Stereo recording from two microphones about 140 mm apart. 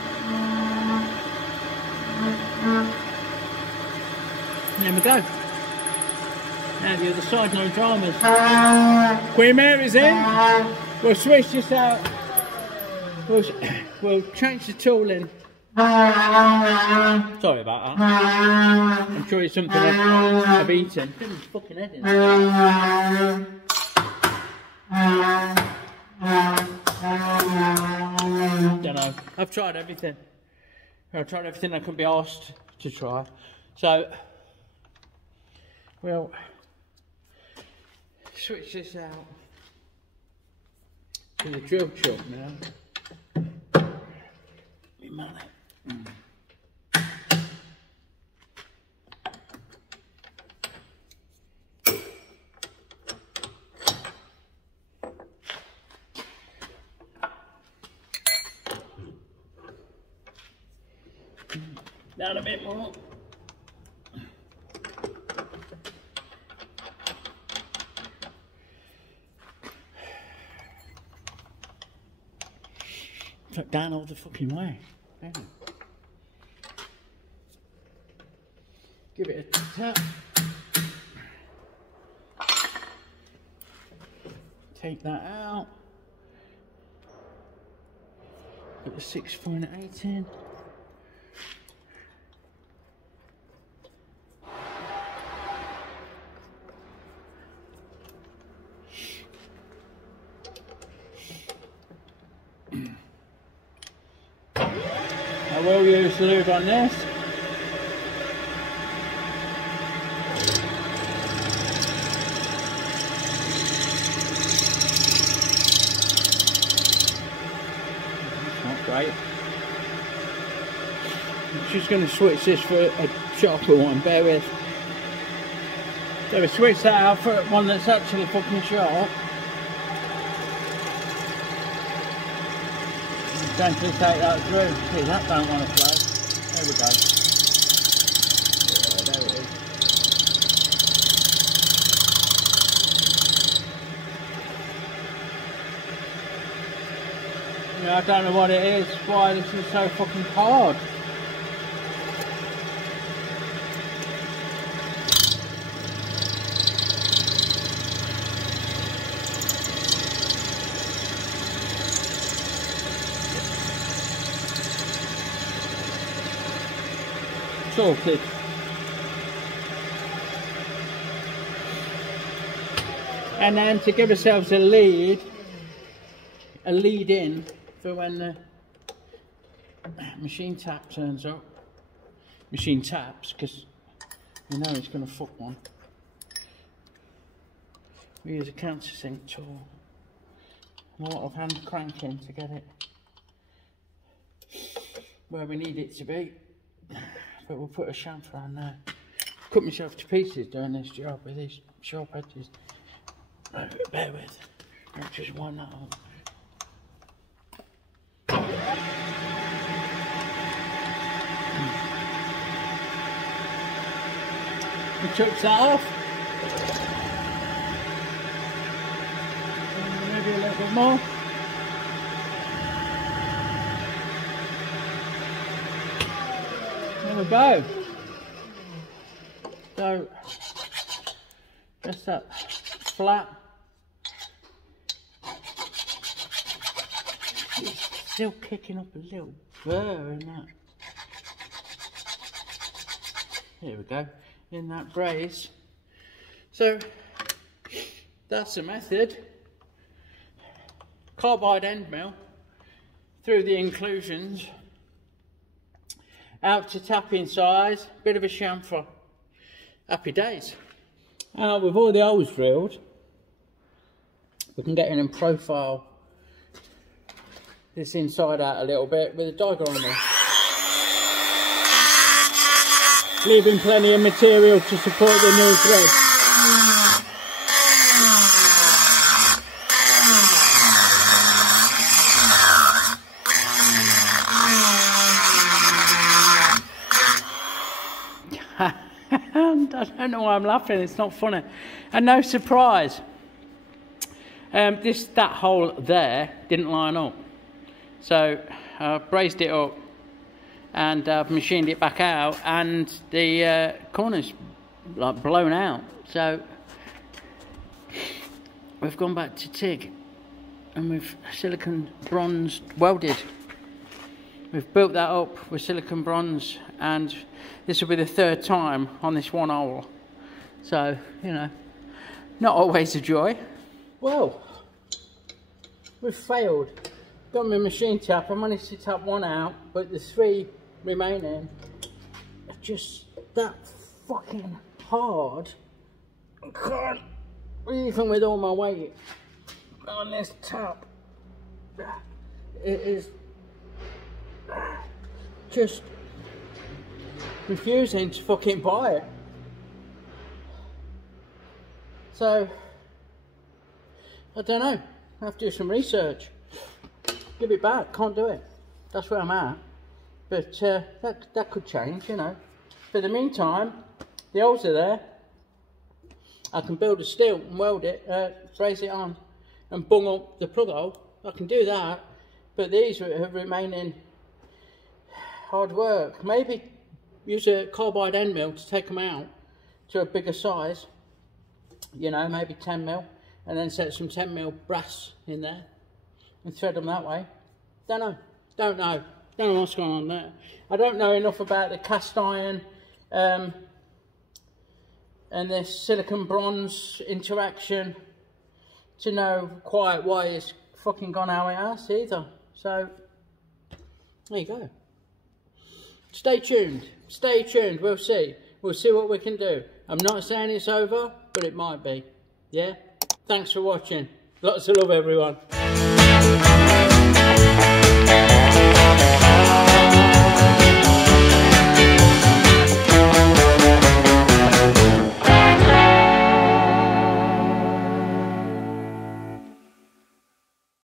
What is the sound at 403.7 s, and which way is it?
Tick-tock, 60° right (ahead or behind).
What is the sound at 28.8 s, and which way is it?
A man's voice, 70° right (ahead or behind).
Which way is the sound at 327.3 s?
35° right (ahead or behind).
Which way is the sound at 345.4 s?
40° right (ahead or behind).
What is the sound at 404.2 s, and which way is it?
Speech, 35° right (ahead or behind).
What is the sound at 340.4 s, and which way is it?
Speech, 25° right (ahead or behind).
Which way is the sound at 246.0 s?
90° right.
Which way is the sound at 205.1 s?
55° right (ahead or behind).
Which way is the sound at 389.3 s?
55° right (ahead or behind).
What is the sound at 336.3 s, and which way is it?
A woman's voice, 20° right (ahead or behind).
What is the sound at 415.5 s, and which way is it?
Music, centre (ahead or behind).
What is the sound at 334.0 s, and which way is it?
Speech, 25° right (ahead or behind).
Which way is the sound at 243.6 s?
50° right (ahead or behind).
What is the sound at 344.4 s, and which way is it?
Dog, 20° right (ahead or behind).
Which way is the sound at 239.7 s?
50° right (ahead or behind).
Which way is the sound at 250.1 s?
50° right (ahead or behind).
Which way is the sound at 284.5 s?
Centre (ahead or behind).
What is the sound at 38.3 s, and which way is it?
Speech, 90° right.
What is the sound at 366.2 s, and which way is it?
A man's voice, 35° right (ahead or behind).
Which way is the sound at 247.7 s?
85° right.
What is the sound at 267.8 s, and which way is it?
Speech, 20° right (ahead or behind).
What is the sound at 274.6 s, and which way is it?
Speech, 10° right (ahead or behind).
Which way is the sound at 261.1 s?
45° right (ahead or behind).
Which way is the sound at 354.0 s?
35° right (ahead or behind).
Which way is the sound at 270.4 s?
5° right (ahead or behind).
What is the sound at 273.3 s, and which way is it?
Speech, 40° right (ahead or behind).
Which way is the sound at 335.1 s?
30° right (ahead or behind).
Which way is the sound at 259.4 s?
75° right (ahead or behind).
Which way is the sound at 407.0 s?
35° right (ahead or behind).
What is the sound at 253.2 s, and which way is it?
Speech, 65° right (ahead or behind).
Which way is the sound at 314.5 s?
10° left (ahead or behind).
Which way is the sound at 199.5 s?
85° right.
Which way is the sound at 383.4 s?
35° right (ahead or behind).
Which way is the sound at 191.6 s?
55° right (ahead or behind).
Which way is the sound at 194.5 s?
60° right (ahead or behind).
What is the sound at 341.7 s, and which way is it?
Speech, 25° right (ahead or behind).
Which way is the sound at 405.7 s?
35° right (ahead or behind).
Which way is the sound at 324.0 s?
35° right (ahead or behind).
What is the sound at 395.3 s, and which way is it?
A man's voice, 30° right (ahead or behind).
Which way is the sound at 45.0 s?
55° right (ahead or behind).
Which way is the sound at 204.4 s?
5° right (ahead or behind).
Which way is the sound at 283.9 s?
10° right (ahead or behind).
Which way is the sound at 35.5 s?
65° right (ahead or behind).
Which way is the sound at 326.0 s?
30° right (ahead or behind).